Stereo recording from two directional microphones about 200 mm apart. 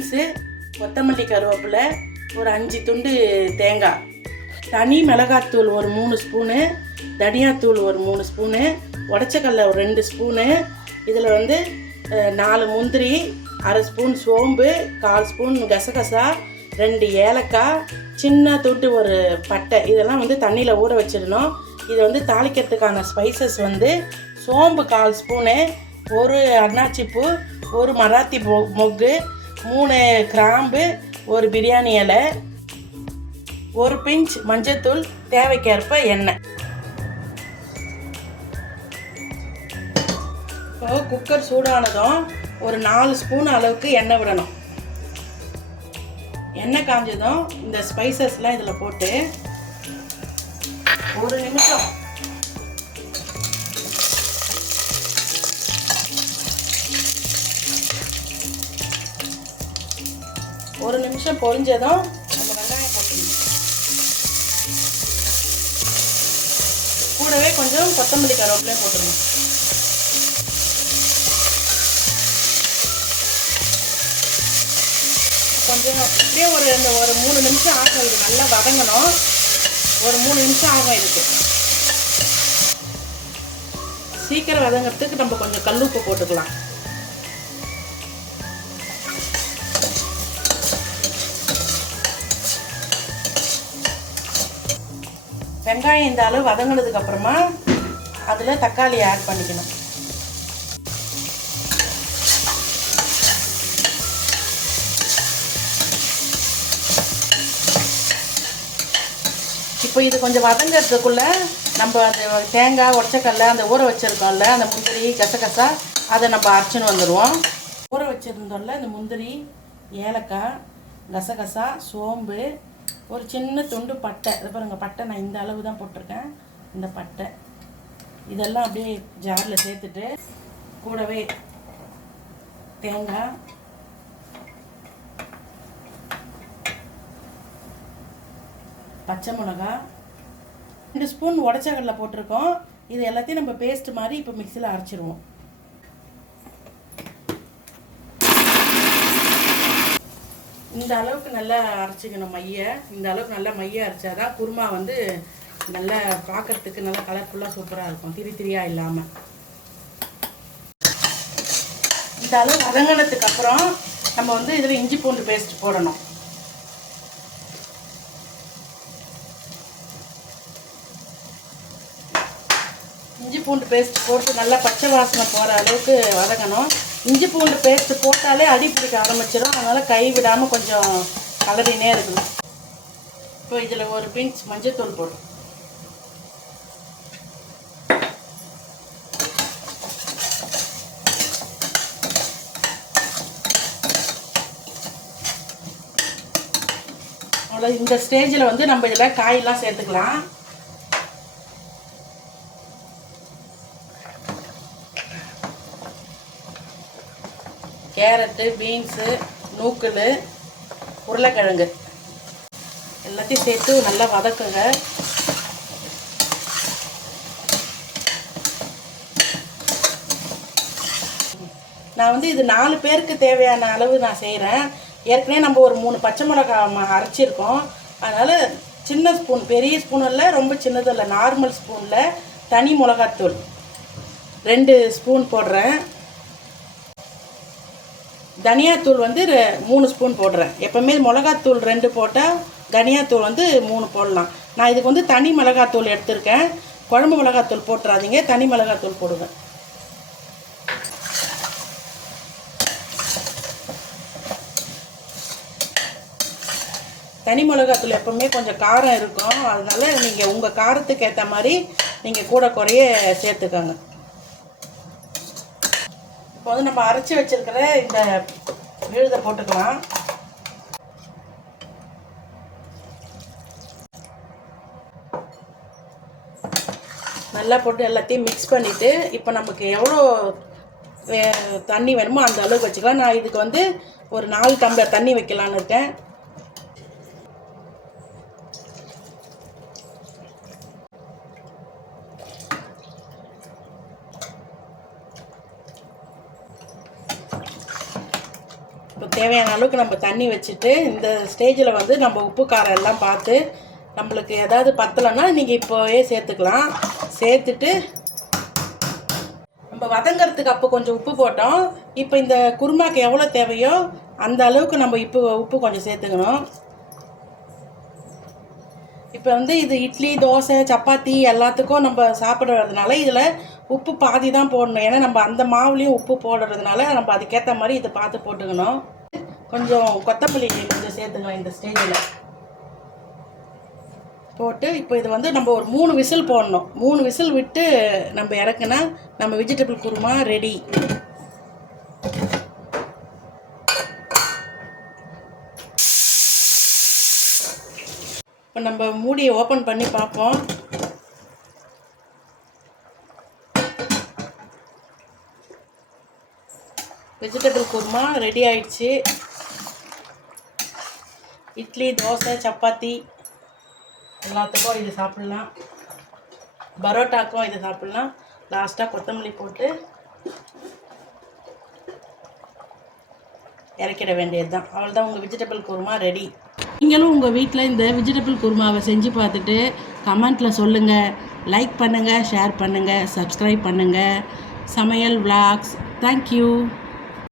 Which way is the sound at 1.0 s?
50° right (ahead or behind).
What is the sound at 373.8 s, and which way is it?
Speech, 30° left (ahead or behind).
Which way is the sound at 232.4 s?
25° left (ahead or behind).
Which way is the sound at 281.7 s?
30° left (ahead or behind).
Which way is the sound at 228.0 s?
25° left (ahead or behind).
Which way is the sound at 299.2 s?
35° left (ahead or behind).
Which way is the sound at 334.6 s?
35° left (ahead or behind).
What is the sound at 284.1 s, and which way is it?
Speech, 30° left (ahead or behind).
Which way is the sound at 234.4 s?
25° left (ahead or behind).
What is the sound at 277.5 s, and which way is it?
Cutlery, 25° left (ahead or behind).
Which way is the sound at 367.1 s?
30° left (ahead or behind).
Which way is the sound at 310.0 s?
25° left (ahead or behind).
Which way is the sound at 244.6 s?
35° left (ahead or behind).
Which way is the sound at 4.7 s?
40° right (ahead or behind).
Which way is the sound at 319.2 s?
30° left (ahead or behind).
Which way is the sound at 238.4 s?
30° left (ahead or behind).